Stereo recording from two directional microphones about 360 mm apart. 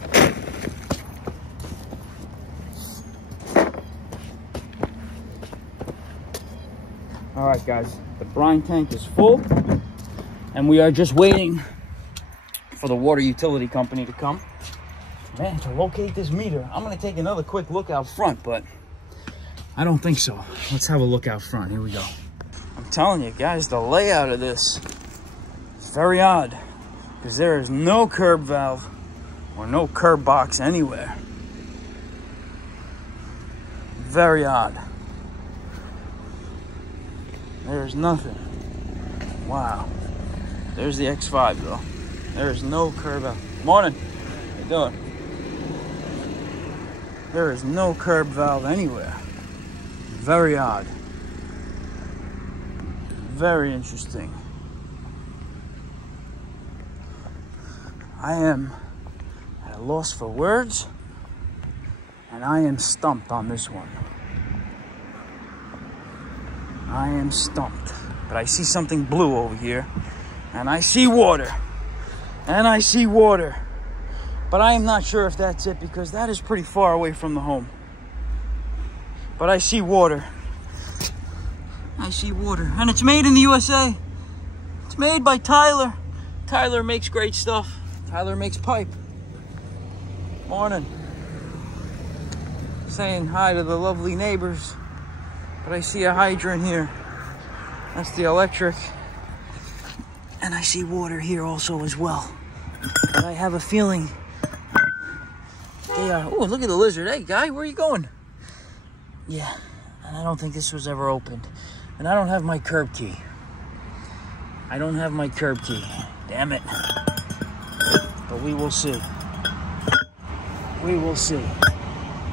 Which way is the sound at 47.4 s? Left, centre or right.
Centre.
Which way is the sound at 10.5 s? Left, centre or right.
Centre.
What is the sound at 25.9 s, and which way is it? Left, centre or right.
Speech, centre.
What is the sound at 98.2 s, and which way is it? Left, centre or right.
Speech, centre.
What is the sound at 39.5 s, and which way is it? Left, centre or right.
Speech, centre.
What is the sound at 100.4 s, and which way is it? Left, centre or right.
Speech, centre.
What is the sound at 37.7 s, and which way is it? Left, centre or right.
Speech, centre.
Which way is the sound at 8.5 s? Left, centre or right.
Centre.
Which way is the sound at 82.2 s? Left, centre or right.
Centre.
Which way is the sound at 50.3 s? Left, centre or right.
Centre.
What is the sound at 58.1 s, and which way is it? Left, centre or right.
Speech, centre.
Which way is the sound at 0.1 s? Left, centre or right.
Left.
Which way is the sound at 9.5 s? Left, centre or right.
Left.